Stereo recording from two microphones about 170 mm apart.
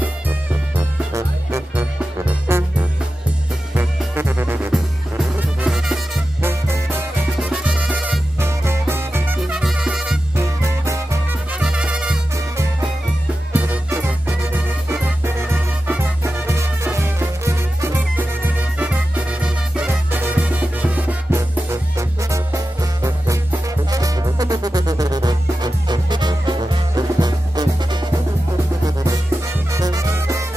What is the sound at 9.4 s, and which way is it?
Music, centre (ahead or behind).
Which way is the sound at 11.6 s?
5° right (ahead or behind).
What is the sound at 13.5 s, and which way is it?
Music, 10° right (ahead or behind).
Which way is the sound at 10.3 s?
15° right (ahead or behind).